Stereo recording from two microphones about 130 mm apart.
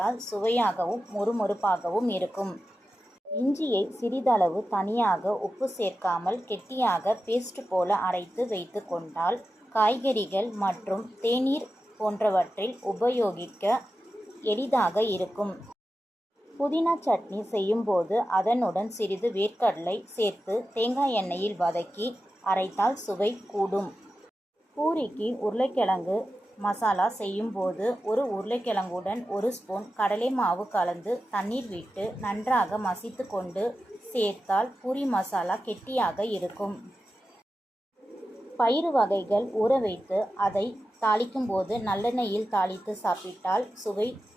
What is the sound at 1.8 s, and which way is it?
Speech, 10° right (ahead or behind).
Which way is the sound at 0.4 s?
15° left (ahead or behind).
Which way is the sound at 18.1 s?
20° left (ahead or behind).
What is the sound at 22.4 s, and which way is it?
Speech, 15° left (ahead or behind).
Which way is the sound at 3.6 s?
15° left (ahead or behind).